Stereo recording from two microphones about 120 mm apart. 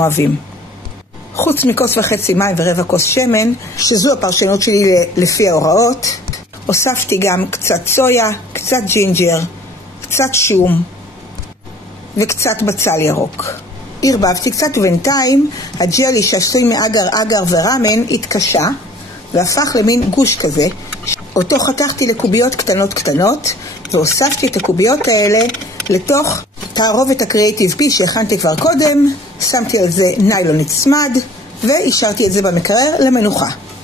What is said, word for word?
אוהבים. חוץ מכוס וחצי מים ורבע כוס שמן, שזו הפרשנות שלי לפי ההוראות, הוספתי גם קצת סויה, קצת ג'ינג'ר, קצת שום וקצת בצל ירוק. ערבבתי קצת ובינתיים הג'לי שעשוי מאגר אגר ורמן התקשה והפך למין גוש כזה, אותו חתכתי לקוביות קטנות קטנות והוספתי את הקוביות האלה לתוך תערובת הקריאטיב פי שהכנתי כבר קודם, שמתי על זה ניילון נצמד והשארתי את זה במקרר למנוחה.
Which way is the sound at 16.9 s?
30° left (ahead or behind).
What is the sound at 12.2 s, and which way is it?
Speech, 25° left (ahead or behind).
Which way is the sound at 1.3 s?
20° left (ahead or behind).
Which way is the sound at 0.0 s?
20° left (ahead or behind).